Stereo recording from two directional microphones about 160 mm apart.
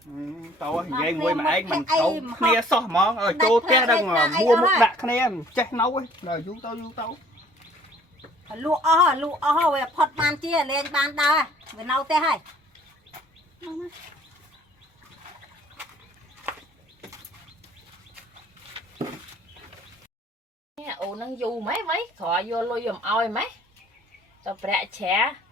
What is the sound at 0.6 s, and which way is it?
Speech, centre (ahead or behind).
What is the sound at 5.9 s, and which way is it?
Speech, 25° left (ahead or behind).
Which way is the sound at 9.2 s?
5° right (ahead or behind).